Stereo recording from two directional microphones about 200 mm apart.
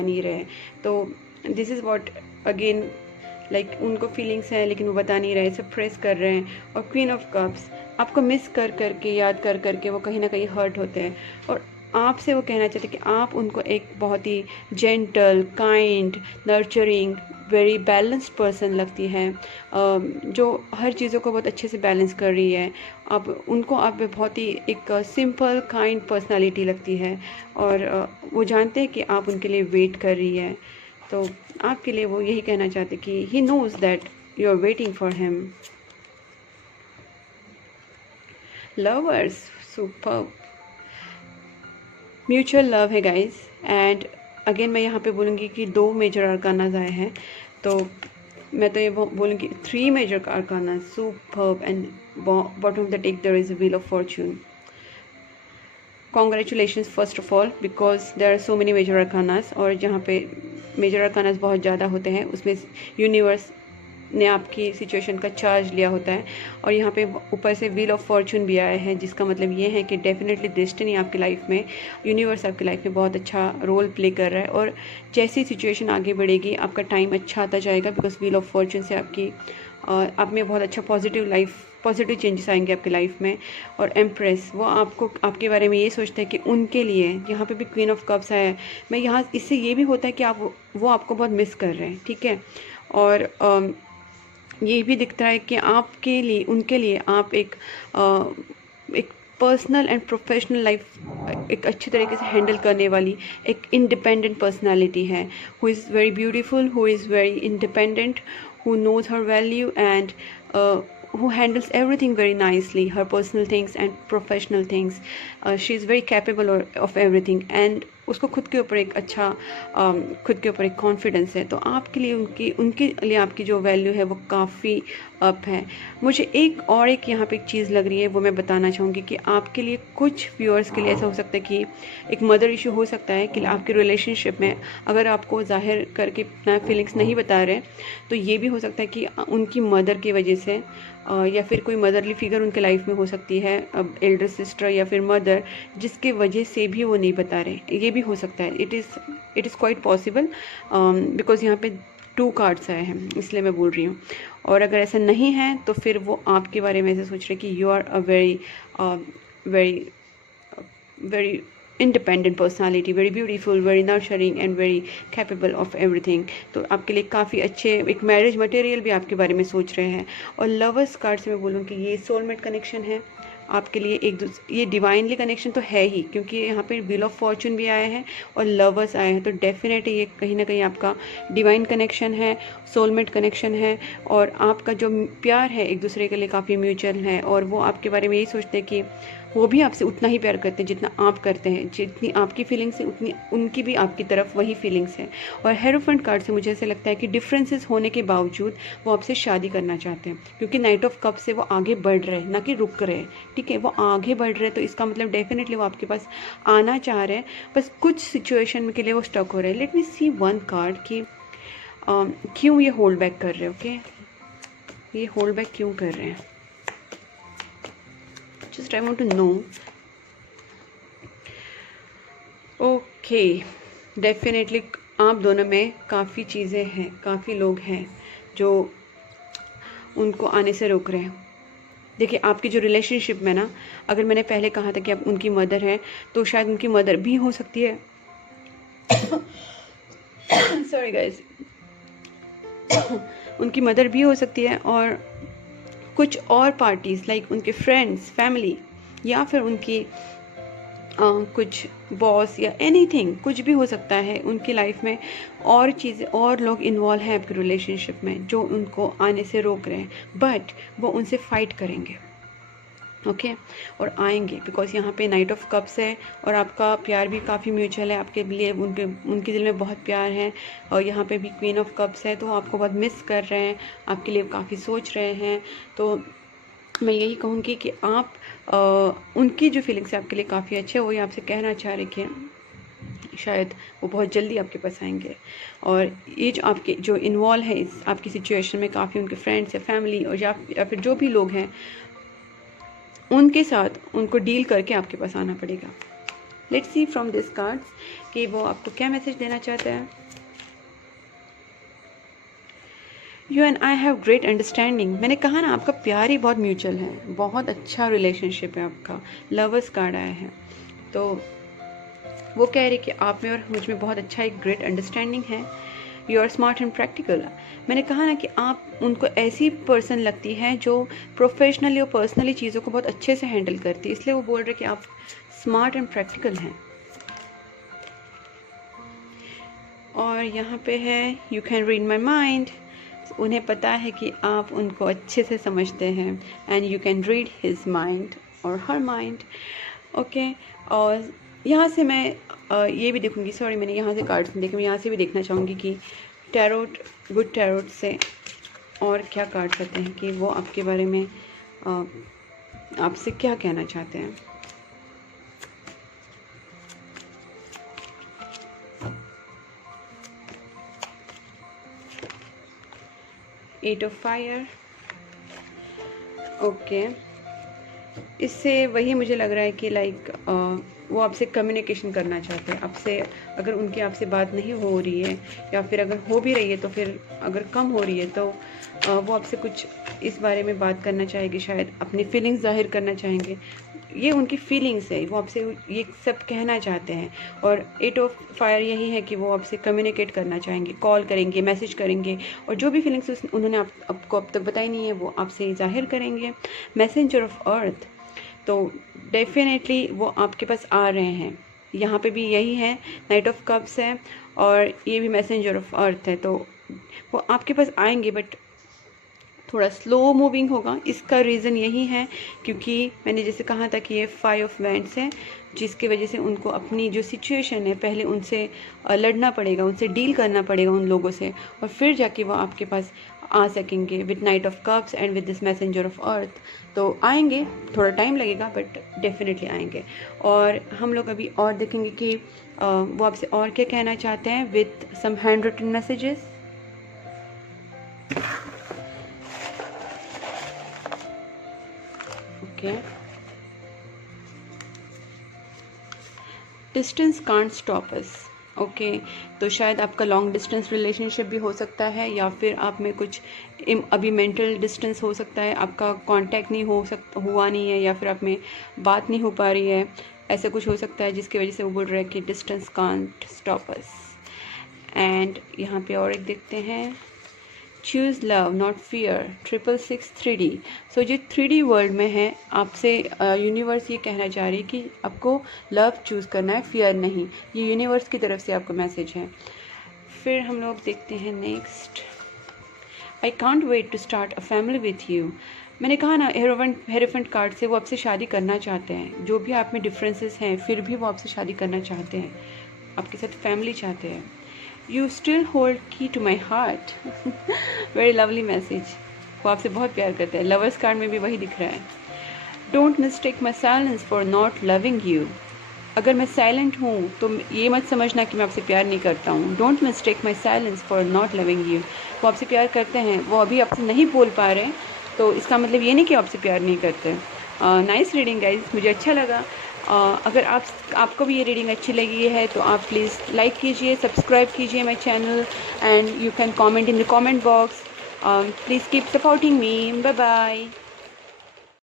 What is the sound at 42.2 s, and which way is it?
Speech, 35° left (ahead or behind).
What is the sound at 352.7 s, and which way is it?
A woman's voice, 30° left (ahead or behind).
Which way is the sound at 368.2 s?
35° left (ahead or behind).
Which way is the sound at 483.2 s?
30° left (ahead or behind).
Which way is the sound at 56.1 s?
40° left (ahead or behind).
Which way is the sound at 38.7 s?
40° left (ahead or behind).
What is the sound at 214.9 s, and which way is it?
A woman's voice, 45° left (ahead or behind).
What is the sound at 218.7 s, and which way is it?
A woman's voice, 50° left (ahead or behind).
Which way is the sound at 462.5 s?
30° left (ahead or behind).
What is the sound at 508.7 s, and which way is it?
A man's voice, 30° left (ahead or behind).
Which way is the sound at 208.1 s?
45° left (ahead or behind).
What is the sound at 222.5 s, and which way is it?
A woman's voice, 50° left (ahead or behind).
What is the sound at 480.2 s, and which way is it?
Speech, 35° left (ahead or behind).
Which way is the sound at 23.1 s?
35° left (ahead or behind).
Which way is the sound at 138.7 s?
35° left (ahead or behind).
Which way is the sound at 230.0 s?
45° left (ahead or behind).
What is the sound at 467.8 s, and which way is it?
Speech, 35° left (ahead or behind).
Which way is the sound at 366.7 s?
30° left (ahead or behind).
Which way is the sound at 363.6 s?
40° left (ahead or behind).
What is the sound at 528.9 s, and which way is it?
Speech, 30° left (ahead or behind).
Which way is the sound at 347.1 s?
35° left (ahead or behind).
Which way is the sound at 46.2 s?
40° left (ahead or behind).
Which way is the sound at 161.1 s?
40° left (ahead or behind).